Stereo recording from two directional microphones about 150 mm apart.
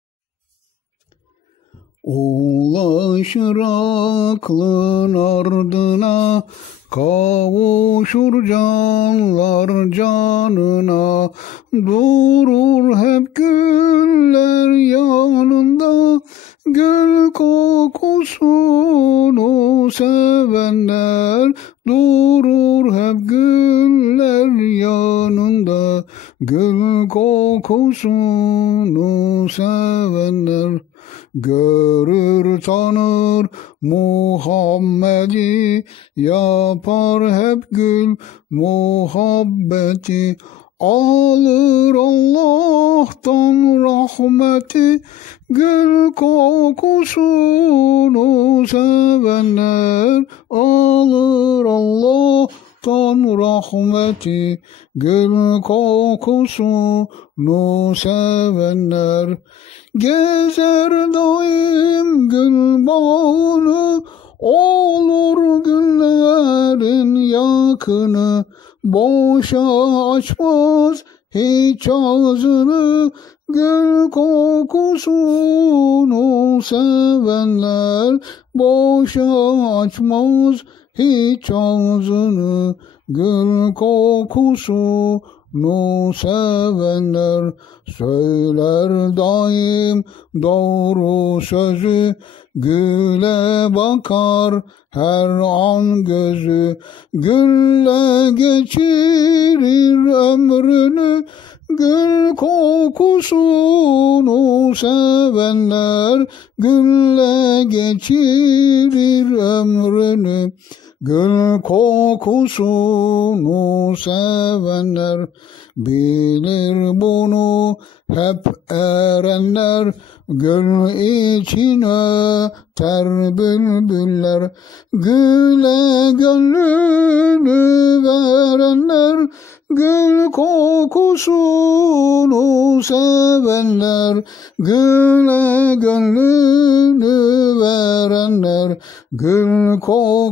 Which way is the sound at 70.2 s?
30° left (ahead or behind).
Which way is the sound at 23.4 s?
50° left (ahead or behind).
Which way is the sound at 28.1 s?
40° left (ahead or behind).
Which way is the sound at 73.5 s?
20° left (ahead or behind).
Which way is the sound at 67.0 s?
30° left (ahead or behind).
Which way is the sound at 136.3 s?
25° left (ahead or behind).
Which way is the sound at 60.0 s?
45° left (ahead or behind).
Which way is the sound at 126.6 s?
10° left (ahead or behind).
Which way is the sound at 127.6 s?
25° left (ahead or behind).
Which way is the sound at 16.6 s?
50° left (ahead or behind).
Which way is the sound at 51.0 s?
30° left (ahead or behind).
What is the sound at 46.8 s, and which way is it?
Mantra, 60° left (ahead or behind).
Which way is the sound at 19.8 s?
55° left (ahead or behind).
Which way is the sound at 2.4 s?
30° left (ahead or behind).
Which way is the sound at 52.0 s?
35° left (ahead or behind).